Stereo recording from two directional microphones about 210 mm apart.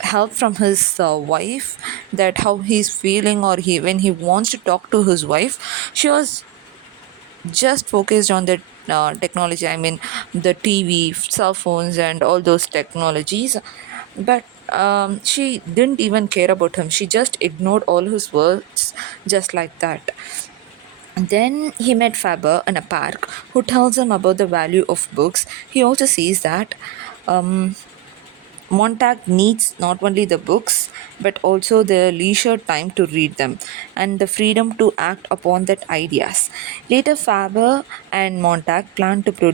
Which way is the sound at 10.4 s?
55° right (ahead or behind).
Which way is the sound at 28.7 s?
50° right (ahead or behind).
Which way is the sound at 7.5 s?
50° right (ahead or behind).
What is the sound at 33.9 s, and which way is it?
Speech, 45° right (ahead or behind).